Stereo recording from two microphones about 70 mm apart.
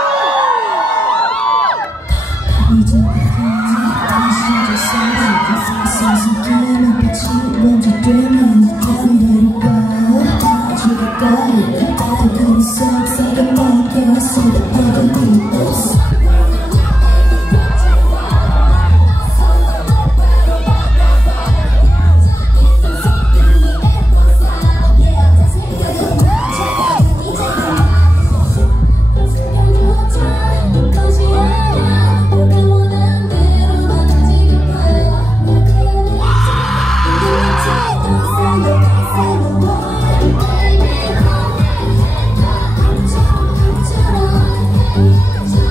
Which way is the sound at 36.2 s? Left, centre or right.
Centre.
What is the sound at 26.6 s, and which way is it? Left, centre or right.
Music, centre.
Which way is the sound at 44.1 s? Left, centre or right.
Left.